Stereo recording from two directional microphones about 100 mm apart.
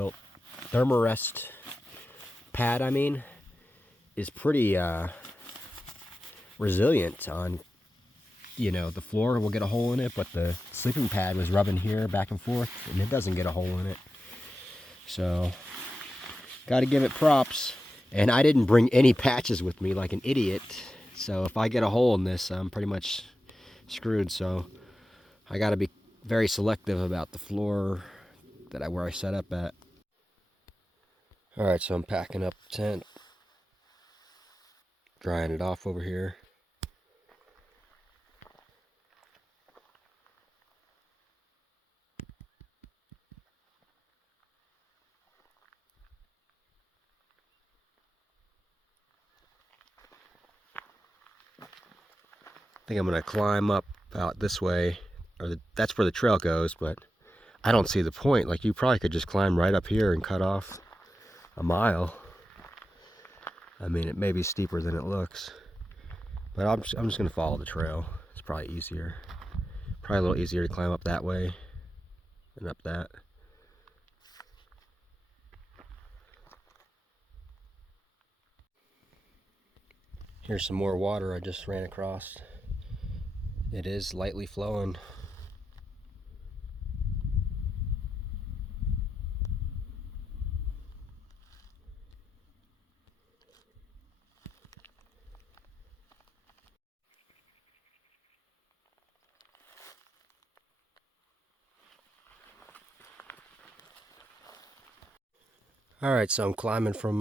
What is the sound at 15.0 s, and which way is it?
Speech, centre (ahead or behind).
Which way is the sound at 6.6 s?
15° left (ahead or behind).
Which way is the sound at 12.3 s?
5° left (ahead or behind).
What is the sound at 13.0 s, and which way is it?
Speech, 25° left (ahead or behind).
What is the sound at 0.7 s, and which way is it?
Speech, 15° left (ahead or behind).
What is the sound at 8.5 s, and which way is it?
Speech, 10° left (ahead or behind).